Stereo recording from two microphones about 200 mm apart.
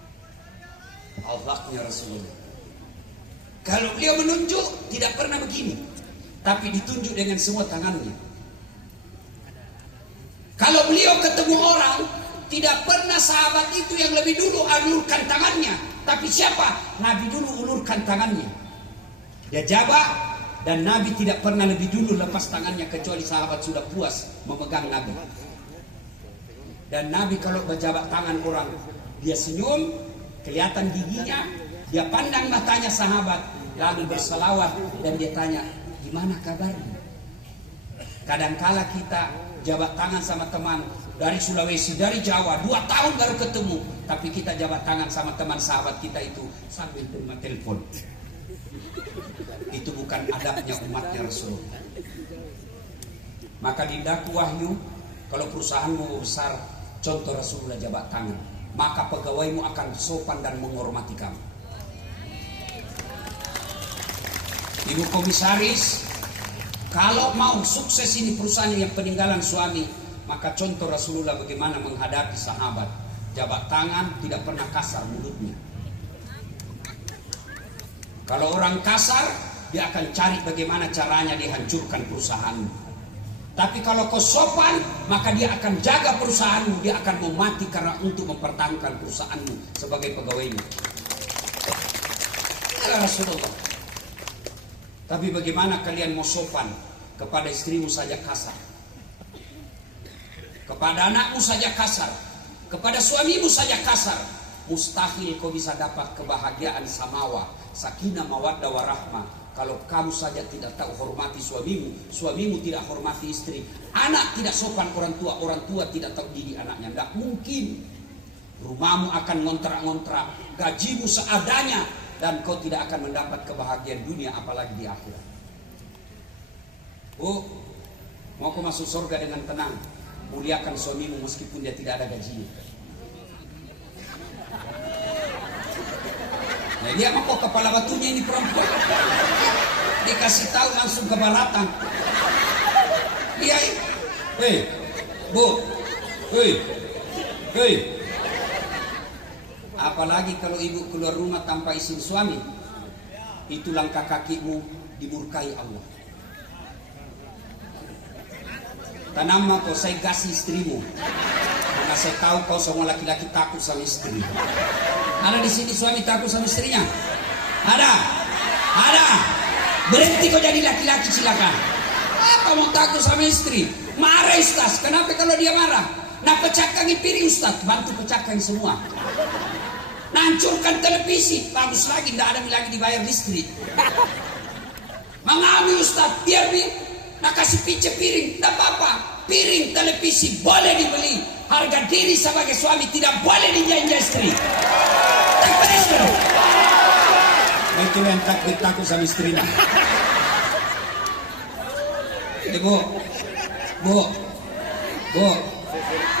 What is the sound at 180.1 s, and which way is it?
A man's voice, 45° left (ahead or behind).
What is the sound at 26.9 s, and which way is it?
A man's voice, 50° left (ahead or behind).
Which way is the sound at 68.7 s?
50° left (ahead or behind).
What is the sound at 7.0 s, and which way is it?
Speech, 45° left (ahead or behind).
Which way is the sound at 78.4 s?
50° left (ahead or behind).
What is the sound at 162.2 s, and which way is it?
A man's voice, 50° left (ahead or behind).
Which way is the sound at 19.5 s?
45° left (ahead or behind).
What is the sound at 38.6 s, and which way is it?
A man's voice, 50° left (ahead or behind).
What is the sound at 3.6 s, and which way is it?
Speech, 45° left (ahead or behind).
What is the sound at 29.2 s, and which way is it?
A man's voice, 50° left (ahead or behind).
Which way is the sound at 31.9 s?
50° left (ahead or behind).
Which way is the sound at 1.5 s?
45° left (ahead or behind).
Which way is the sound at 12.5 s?
45° left (ahead or behind).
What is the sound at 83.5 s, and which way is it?
A man's voice, 45° left (ahead or behind).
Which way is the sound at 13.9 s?
45° left (ahead or behind).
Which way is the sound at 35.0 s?
45° left (ahead or behind).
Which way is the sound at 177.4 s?
45° left (ahead or behind).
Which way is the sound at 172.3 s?
45° left (ahead or behind).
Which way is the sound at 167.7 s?
50° left (ahead or behind).